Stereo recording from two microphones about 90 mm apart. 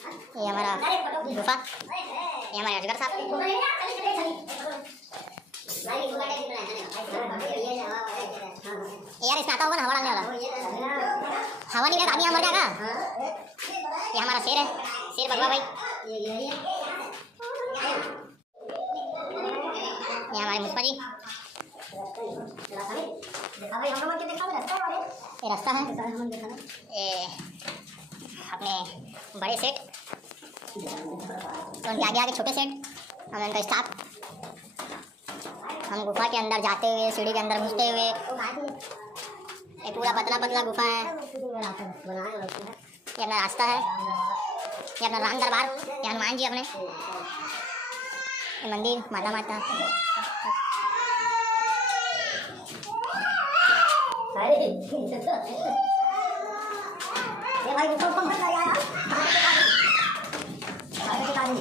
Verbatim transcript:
ये हमारा गुफा, ये हमारे अजगर साहब। यार इसमें आता होगा ना हवा डालने वाला, हवा नहीं लगा आदमी मर जाएगा। ये हमारा शेर है, शेर भगवा भाई। ये हमारे मुस्पा जी, ये रास्ता है। ये अपने बड़े सेट, उनके आगे आगे छोटे सेट और उनका स्टाफ। हम गुफा के अंदर जाते हुए, सीढ़ी के अंदर घुसते हुए, ये पूरा पतला पतला गुफा है। ये अपना रास्ता है, ये अपना राम दरबार, ये हनुमान जी अपने, ये मंदिर माता माता। ये भाई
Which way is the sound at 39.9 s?
35° right (ahead or behind).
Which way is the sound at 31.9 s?
30° right (ahead or behind).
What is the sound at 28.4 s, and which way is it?
A woman's voice, 15° right (ahead or behind).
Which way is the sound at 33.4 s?
30° right (ahead or behind).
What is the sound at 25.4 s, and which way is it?
A child's voice, 65° right (ahead or behind).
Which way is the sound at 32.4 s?
50° right (ahead or behind).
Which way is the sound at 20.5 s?
15° right (ahead or behind).